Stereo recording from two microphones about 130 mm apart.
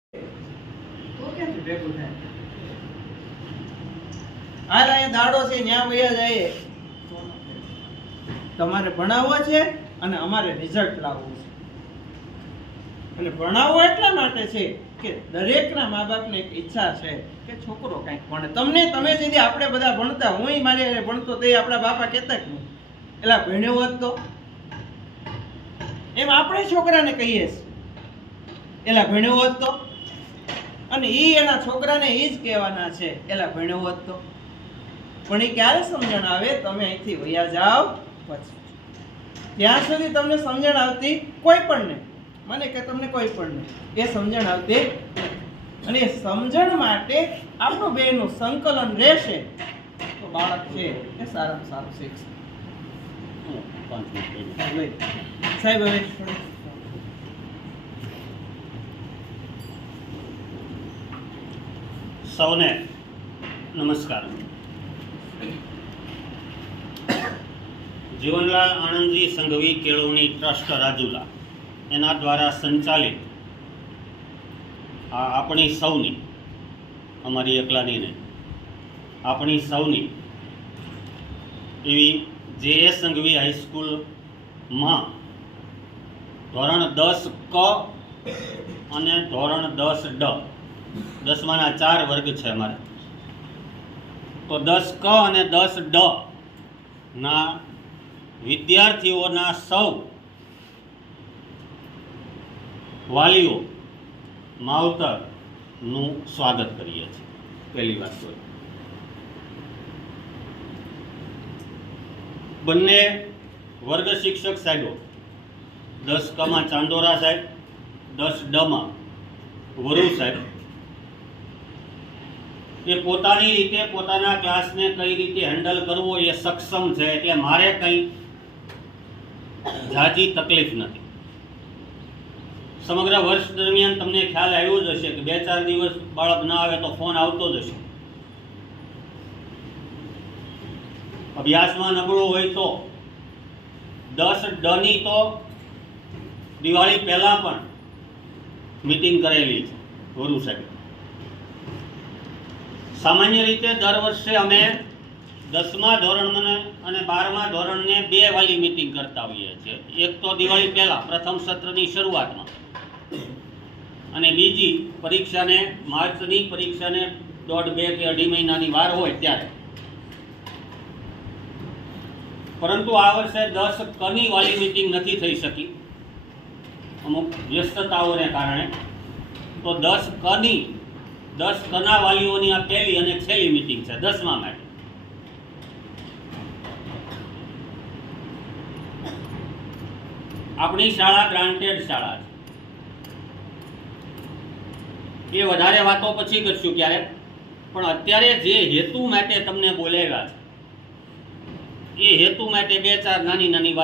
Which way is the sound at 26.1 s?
45° left (ahead or behind).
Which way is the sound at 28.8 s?
70° left (ahead or behind).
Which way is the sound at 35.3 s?
15° left (ahead or behind).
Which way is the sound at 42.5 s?
30° left (ahead or behind).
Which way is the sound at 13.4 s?
60° left (ahead or behind).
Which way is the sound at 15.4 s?
25° left (ahead or behind).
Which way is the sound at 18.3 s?
25° left (ahead or behind).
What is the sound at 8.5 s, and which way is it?
A man's voice, 35° left (ahead or behind).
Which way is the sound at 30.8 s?
60° left (ahead or behind).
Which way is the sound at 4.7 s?
25° left (ahead or behind).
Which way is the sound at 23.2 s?
20° left (ahead or behind).